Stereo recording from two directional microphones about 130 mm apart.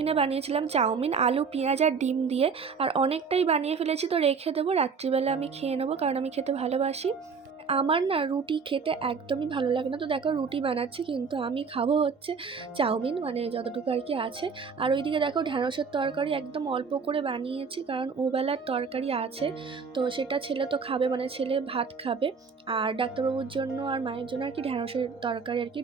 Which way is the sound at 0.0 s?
50° right (ahead or behind).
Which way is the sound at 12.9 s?
45° right (ahead or behind).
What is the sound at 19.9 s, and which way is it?
A woman's voice, 40° right (ahead or behind).